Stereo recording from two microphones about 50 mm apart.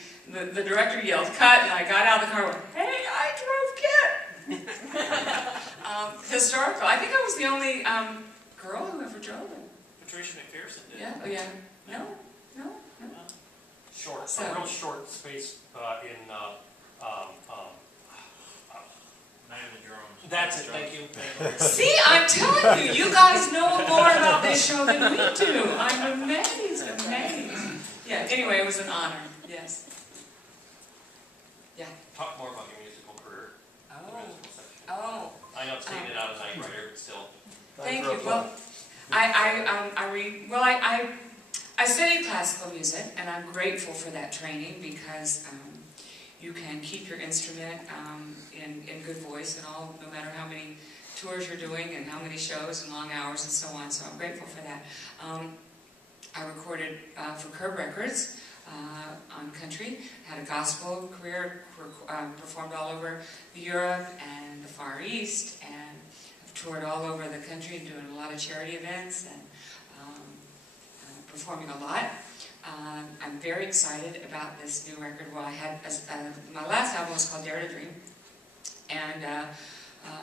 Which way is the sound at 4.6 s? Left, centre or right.
Centre.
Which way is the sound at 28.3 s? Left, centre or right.
Centre.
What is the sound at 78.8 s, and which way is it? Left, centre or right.
Speech, centre.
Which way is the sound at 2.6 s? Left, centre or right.
Centre.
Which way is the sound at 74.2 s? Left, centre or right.
Centre.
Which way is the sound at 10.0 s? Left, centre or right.
Left.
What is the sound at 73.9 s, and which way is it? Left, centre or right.
Speech, centre.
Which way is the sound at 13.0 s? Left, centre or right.
Centre.